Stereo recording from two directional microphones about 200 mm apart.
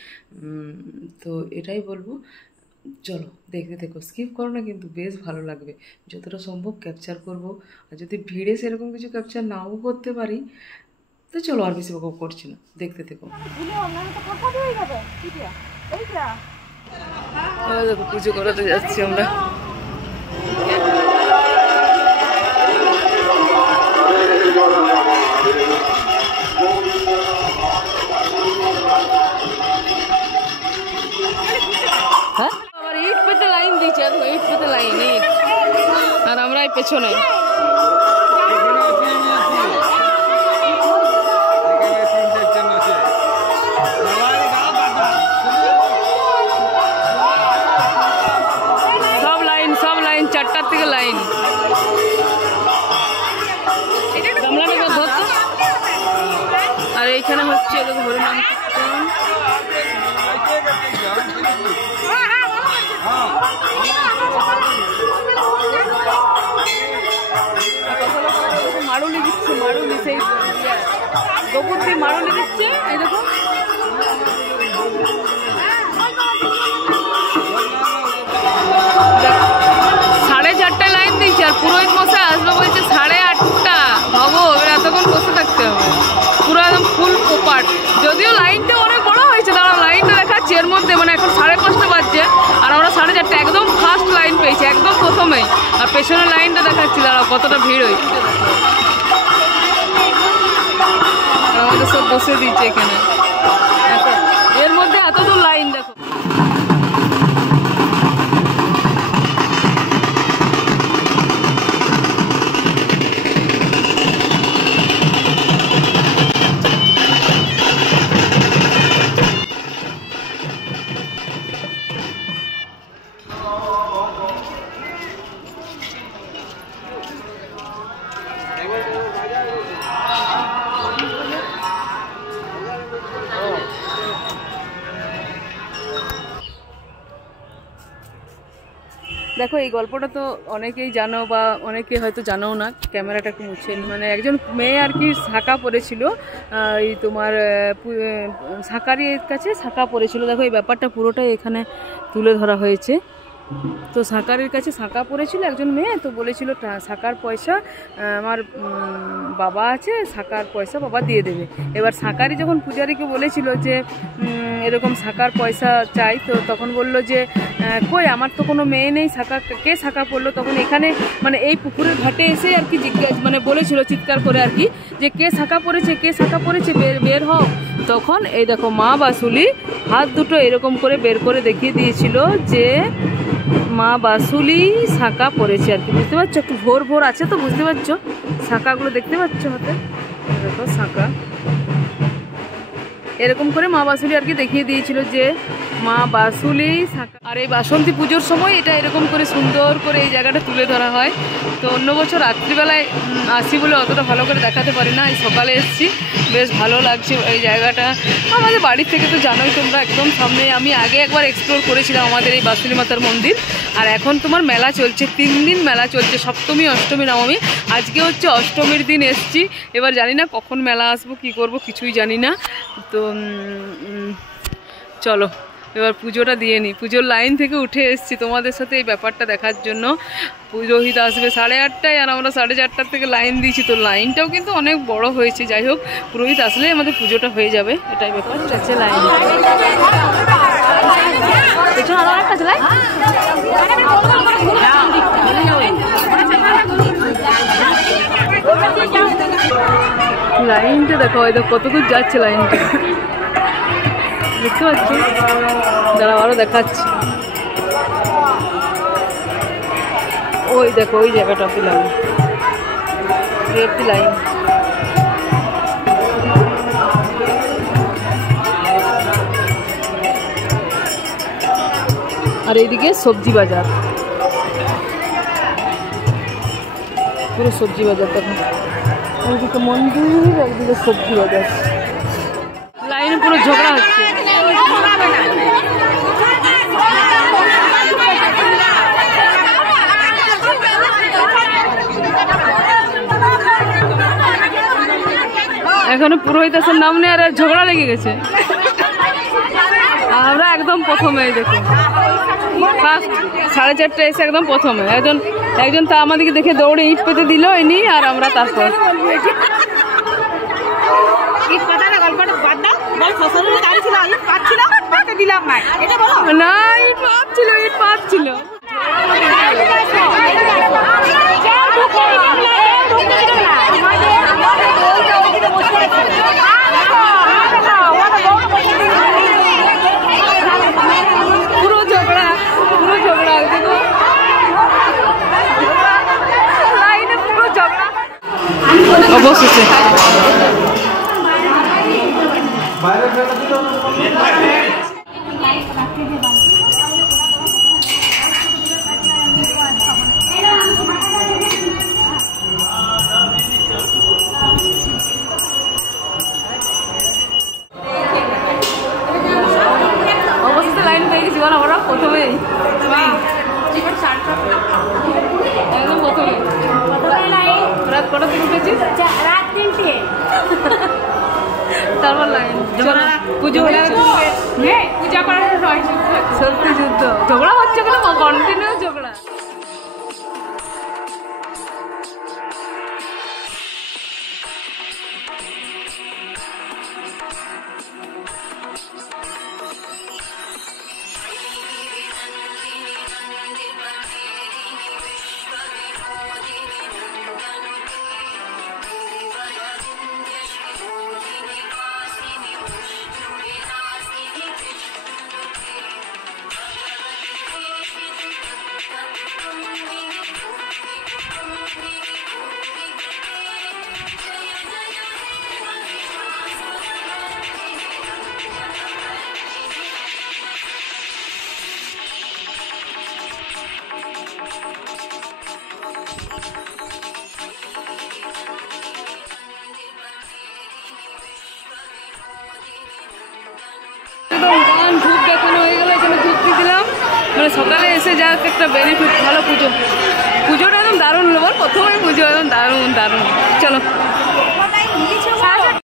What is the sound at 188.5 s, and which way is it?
Speech, centre (ahead or behind).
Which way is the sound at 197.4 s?
10° left (ahead or behind).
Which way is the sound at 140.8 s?
10° right (ahead or behind).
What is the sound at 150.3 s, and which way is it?
Speech, 45° right (ahead or behind).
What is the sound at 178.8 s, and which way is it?
Speech, centre (ahead or behind).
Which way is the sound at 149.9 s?
25° right (ahead or behind).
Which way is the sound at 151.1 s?
20° right (ahead or behind).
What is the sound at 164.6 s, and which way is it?
Speech, 10° right (ahead or behind).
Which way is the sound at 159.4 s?
10° right (ahead or behind).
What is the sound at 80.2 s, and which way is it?
Music, centre (ahead or behind).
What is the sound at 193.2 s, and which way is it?
Speech, centre (ahead or behind).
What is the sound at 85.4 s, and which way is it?
Jingle bell, centre (ahead or behind).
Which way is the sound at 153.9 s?
40° right (ahead or behind).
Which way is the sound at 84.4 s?
Centre (ahead or behind).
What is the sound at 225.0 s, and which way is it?
Speech, centre (ahead or behind).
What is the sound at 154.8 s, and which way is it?
A man's voice, 25° right (ahead or behind).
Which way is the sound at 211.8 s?
Centre (ahead or behind).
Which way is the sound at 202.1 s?
5° left (ahead or behind).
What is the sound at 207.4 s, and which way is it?
Speech, centre (ahead or behind).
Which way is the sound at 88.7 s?
10° left (ahead or behind).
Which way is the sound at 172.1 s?
35° right (ahead or behind).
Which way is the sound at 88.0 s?
Centre (ahead or behind).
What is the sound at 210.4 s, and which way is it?
A man's voice, 10° left (ahead or behind).